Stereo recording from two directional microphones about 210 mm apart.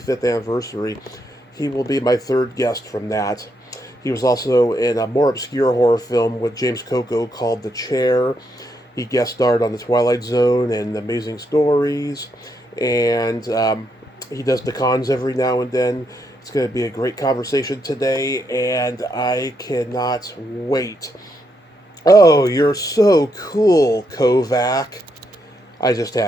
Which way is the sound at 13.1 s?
15° left (ahead or behind).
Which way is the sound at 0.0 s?
15° left (ahead or behind).